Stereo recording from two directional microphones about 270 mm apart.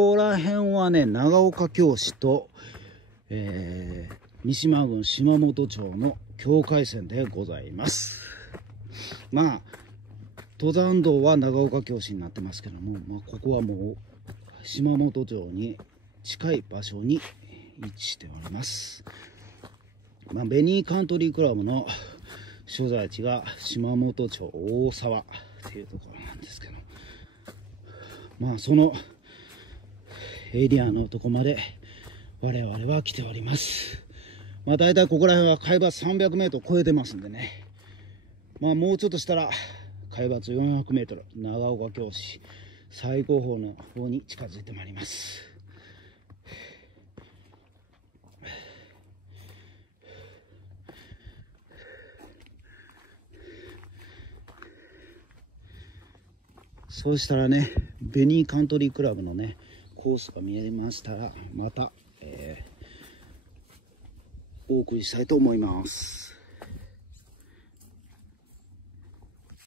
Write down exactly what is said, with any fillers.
ここら辺はね、長岡京市と、えー、三島郡島本町の境界線でございます。まあ登山道は長岡京市になってますけども、まあ、ここはもう島本町に近い場所に位置しております。まあ、ベニーカントリークラブの所在地が島本町大沢っていうところなんですけど、まあそのエリアのとこまで我々は来ております。まあ大体ここら辺は海抜さんびゃくメートル超えてますんでね、まあもうちょっとしたら海抜よんひゃくメートル、長岡京市最高峰の方に近づいてまいります。そうしたらね、ベニーカントリークラブのねコースが見えましたら、また、えー、お送りしたいと思います。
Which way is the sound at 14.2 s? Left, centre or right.
Centre.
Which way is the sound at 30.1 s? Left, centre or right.
Centre.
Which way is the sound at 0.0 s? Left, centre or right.
Centre.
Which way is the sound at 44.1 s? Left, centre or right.
Centre.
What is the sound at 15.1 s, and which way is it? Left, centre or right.
Speech, centre.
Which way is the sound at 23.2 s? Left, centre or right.
Centre.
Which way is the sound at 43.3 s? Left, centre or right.
Right.